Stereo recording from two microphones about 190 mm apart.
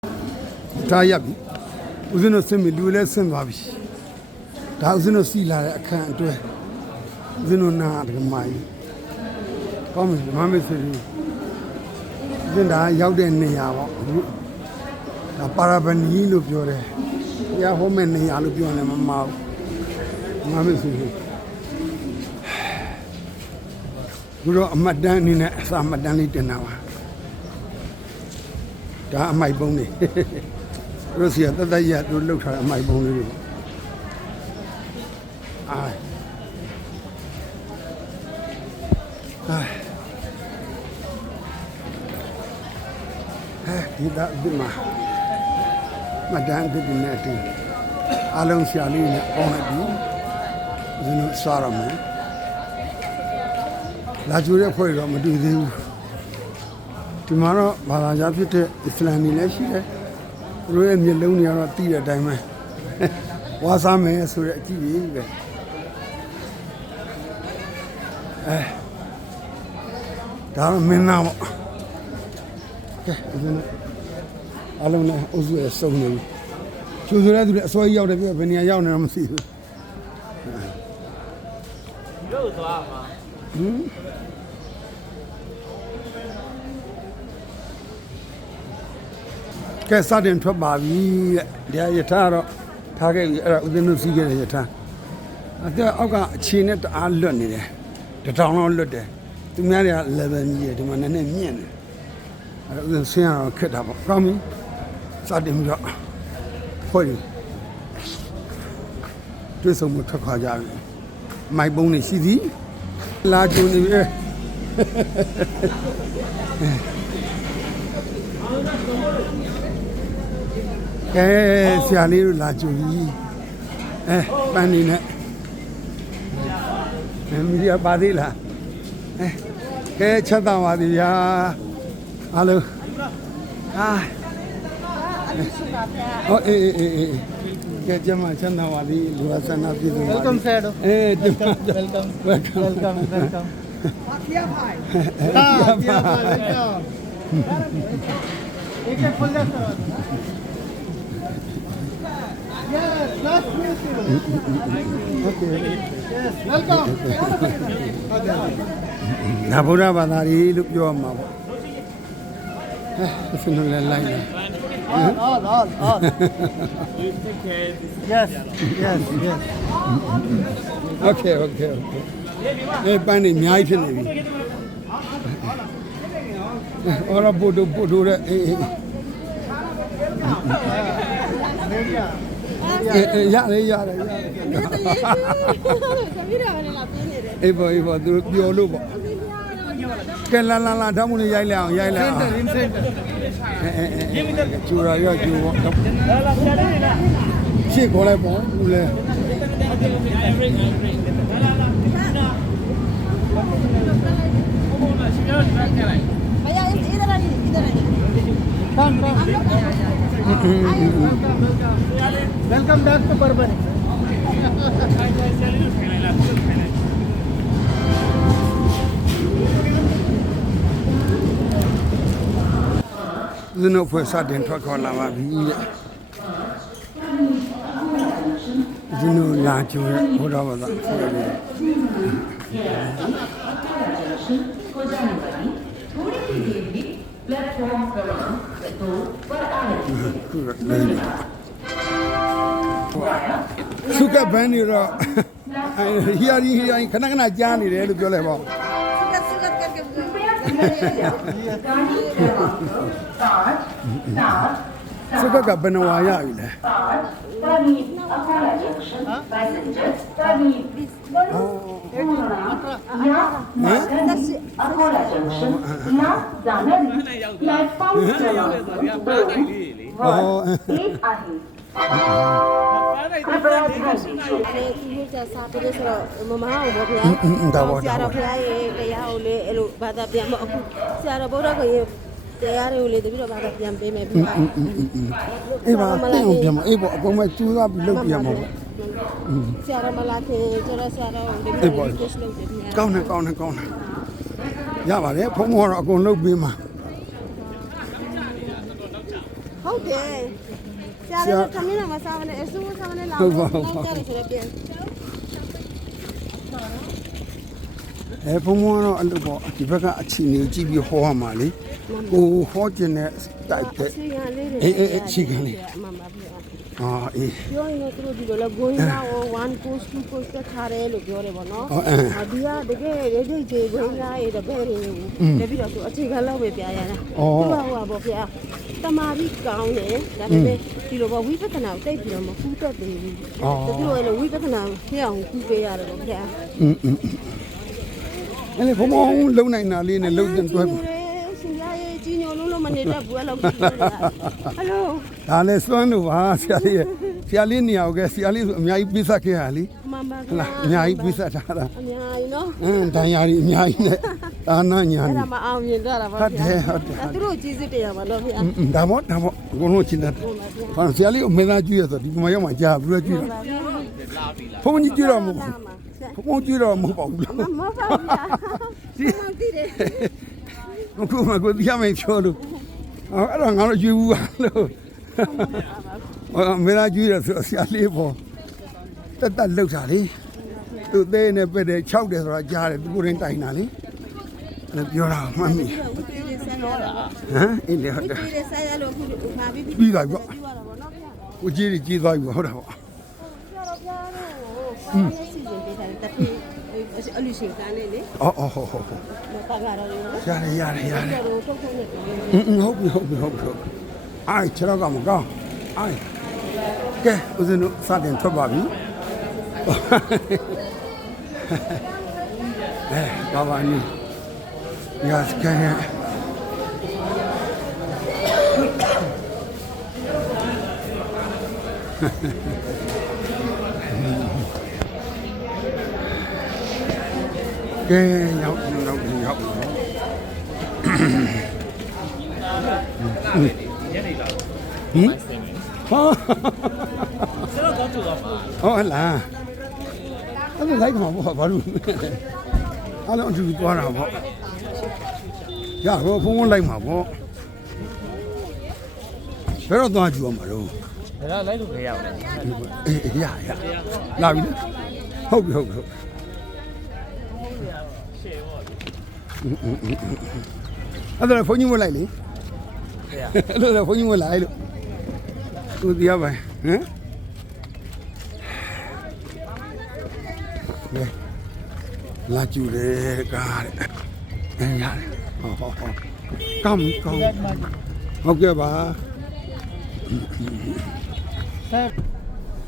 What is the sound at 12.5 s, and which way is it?
Speech, 15° right (ahead or behind).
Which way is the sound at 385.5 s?
30° left (ahead or behind).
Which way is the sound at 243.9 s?
35° left (ahead or behind).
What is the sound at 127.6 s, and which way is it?
Speech, 10° right (ahead or behind).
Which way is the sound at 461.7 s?
20° right (ahead or behind).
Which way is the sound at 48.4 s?
5° right (ahead or behind).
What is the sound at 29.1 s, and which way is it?
A man's voice, 5° right (ahead or behind).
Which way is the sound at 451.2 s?
25° right (ahead or behind).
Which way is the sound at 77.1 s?
35° right (ahead or behind).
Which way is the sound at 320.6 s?
10° right (ahead or behind).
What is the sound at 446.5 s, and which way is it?
Speech, centre (ahead or behind).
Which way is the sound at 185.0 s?
20° right (ahead or behind).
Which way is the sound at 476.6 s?
5° left (ahead or behind).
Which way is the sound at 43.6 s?
15° right (ahead or behind).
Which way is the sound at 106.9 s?
20° right (ahead or behind).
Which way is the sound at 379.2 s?
20° left (ahead or behind).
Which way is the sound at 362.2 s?
5° right (ahead or behind).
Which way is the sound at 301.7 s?
5° right (ahead or behind).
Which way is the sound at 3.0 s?
10° left (ahead or behind).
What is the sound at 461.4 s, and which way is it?
Music, 5° right (ahead or behind).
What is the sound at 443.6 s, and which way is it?
A man's voice, 10° left (ahead or behind).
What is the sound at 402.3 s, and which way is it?
Speech, 20° left (ahead or behind).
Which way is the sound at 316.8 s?
10° right (ahead or behind).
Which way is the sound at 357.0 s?
Centre (ahead or behind).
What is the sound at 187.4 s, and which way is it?
Speech, 45° right (ahead or behind).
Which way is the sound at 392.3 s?
5° right (ahead or behind).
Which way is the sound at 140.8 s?
35° right (ahead or behind).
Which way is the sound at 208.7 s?
25° left (ahead or behind).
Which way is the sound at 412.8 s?
10° left (ahead or behind).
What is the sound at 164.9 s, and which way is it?
A man's voice, 25° right (ahead or behind).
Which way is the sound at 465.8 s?
5° right (ahead or behind).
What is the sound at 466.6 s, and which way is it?
Speech, 10° left (ahead or behind).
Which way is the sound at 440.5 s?
20° left (ahead or behind).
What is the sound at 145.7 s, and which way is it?
Speech, 35° right (ahead or behind).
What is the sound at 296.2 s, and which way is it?
Speech, 20° right (ahead or behind).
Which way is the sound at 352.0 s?
25° right (ahead or behind).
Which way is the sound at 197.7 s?
30° right (ahead or behind).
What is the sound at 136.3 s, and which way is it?
A man's voice, 30° right (ahead or behind).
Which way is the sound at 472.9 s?
Centre (ahead or behind).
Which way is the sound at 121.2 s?
10° right (ahead or behind).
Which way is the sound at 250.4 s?
Centre (ahead or behind).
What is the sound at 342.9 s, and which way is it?
Speech, 5° right (ahead or behind).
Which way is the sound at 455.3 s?
10° left (ahead or behind).